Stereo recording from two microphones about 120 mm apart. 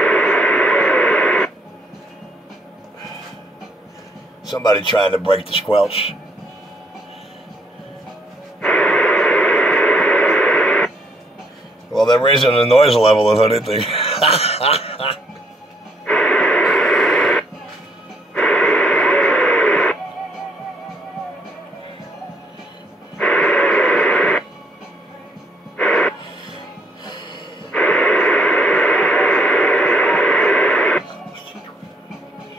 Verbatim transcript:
Somebody trying to break the squelch. Well, they're raising the noise level, if anything.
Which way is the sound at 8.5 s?
10° left (ahead or behind).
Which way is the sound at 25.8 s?
5° left (ahead or behind).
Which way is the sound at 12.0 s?
40° left (ahead or behind).